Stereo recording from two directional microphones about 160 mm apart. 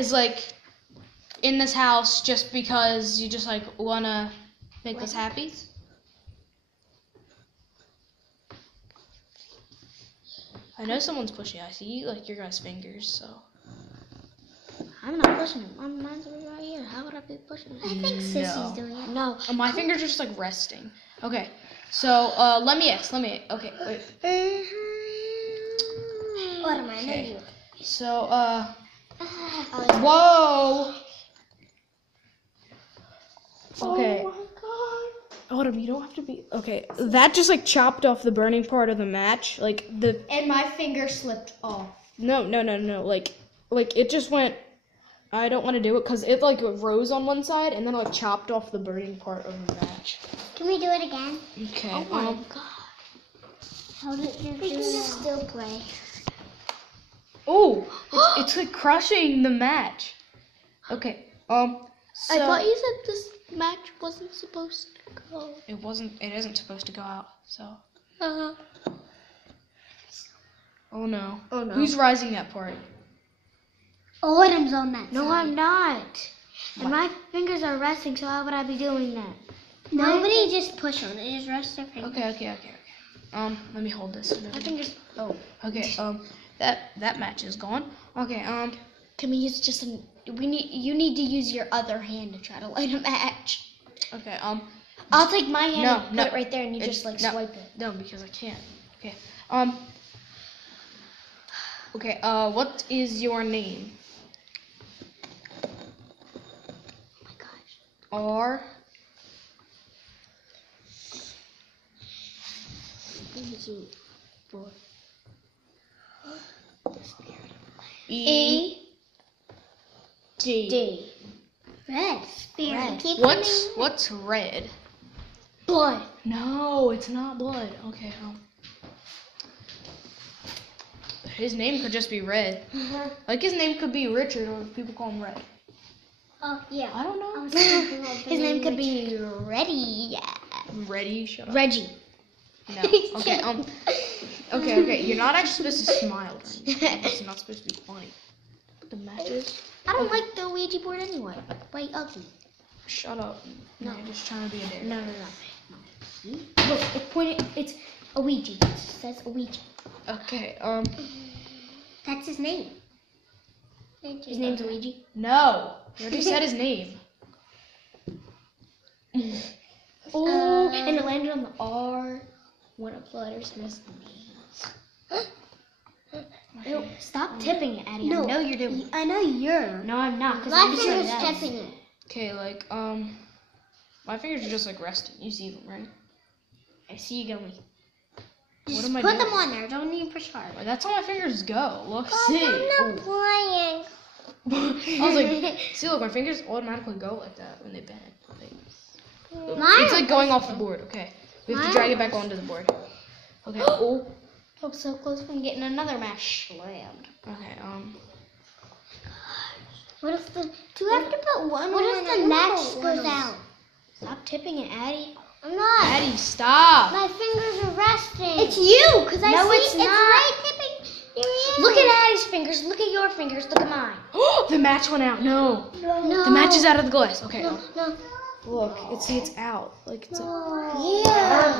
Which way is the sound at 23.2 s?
15° left (ahead or behind).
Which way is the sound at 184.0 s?
10° left (ahead or behind).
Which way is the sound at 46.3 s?
35° left (ahead or behind).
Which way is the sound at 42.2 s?
45° left (ahead or behind).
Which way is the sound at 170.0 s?
5° left (ahead or behind).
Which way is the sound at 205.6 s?
5° left (ahead or behind).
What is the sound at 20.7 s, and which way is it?
Speech, 10° left (ahead or behind).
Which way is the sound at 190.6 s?
10° left (ahead or behind).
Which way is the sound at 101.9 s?
15° left (ahead or behind).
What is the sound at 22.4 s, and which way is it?
A woman's voice, 20° left (ahead or behind).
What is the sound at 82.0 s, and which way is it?
A woman's voice, 15° left (ahead or behind).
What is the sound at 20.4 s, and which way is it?
A woman's voice, 25° left (ahead or behind).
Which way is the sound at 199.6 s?
5° left (ahead or behind).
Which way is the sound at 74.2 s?
25° right (ahead or behind).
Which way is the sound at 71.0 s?
15° left (ahead or behind).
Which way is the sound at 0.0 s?
15° left (ahead or behind).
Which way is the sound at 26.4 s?
Centre (ahead or behind).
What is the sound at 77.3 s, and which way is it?
A woman's voice, 5° left (ahead or behind).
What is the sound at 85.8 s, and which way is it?
A child's voice, 5° left (ahead or behind).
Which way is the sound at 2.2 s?
20° left (ahead or behind).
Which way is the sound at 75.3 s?
5° left (ahead or behind).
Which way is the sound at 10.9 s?
20° left (ahead or behind).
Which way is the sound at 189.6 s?
25° right (ahead or behind).